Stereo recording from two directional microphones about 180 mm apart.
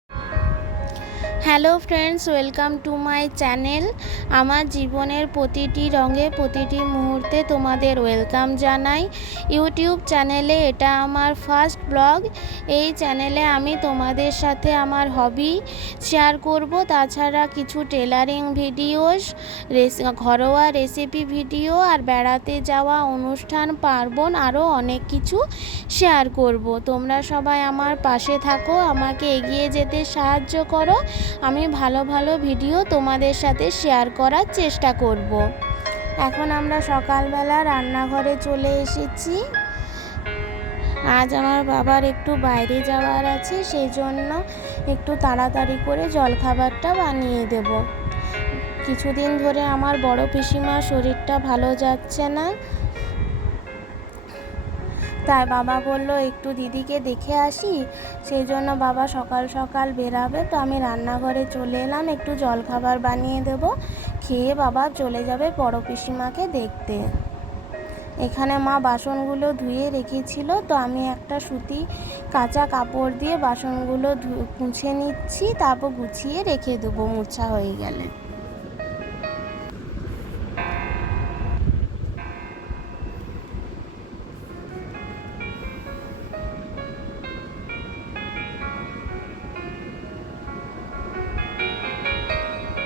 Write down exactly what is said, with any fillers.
Hello friends, welcome to my channel. আমার জীবনের প্রতিটি রঙে প্রতিটি মুহূর্তে তোমাদের ওয়েলকাম জানাই। ইউটিউব চ্যানেলে এটা আমার ফার্স্ট ব্লগ। এই চ্যানেলে আমি তোমাদের সাথে আমার হবি শেয়ার করব, তাছাড়া কিছু টেলারিং ভিডিওস, ঘরোয়া রেসিপি ভিডিও আর বেড়াতে যাওয়া, অনুষ্ঠান পার্বণ আরও অনেক কিছু শেয়ার করব। তোমরা সবাই আমার পাশে থাকো, আমাকে এগিয়ে যেতে সাহায্য করো। আমি ভালো ভালো ভিডিও তোমাদের সাথে শেয়ার করার চেষ্টা করব। এখন আমরা সকালবেলা রান্নাঘরে চলে এসেছি। আজ আমার বাবার একটু বাইরে যাওয়ার আছে, সেই জন্য একটু তাড়াতাড়ি করে জলখাবারটা বানিয়ে দেব। কিছুদিন ধরে আমার বড় পিসিমার শরীরটা ভালো যাচ্ছে না, তাই বাবা বললো একটু দিদিকে দেখে আসি, সেই জন্য বাবা সকাল সকাল বেরাবে। তো আমি রান্নাঘরে চলে এলাম, একটু জলখাবার বানিয়ে দেব, খেয়ে বাবা চলে যাবে বড় পিসিমাকে দেখতে। এখানে মা বাসনগুলো ধুয়ে রেখেছিল, তো আমি একটা সুতি কাঁচা কাপড় দিয়ে বাসনগুলো মুছে নিচ্ছি, তারপর গুছিয়ে রেখে দেবো মোছা হয়ে গেলে।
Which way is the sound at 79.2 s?
50° right (ahead or behind).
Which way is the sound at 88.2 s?
55° right (ahead or behind).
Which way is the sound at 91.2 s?
55° right (ahead or behind).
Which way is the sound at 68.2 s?
15° right (ahead or behind).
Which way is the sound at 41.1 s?
40° right (ahead or behind).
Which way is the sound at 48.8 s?
15° right (ahead or behind).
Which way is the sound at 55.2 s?
15° right (ahead or behind).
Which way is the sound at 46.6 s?
20° right (ahead or behind).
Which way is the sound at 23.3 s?
30° right (ahead or behind).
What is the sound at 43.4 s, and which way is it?
A woman's voice, 15° right (ahead or behind).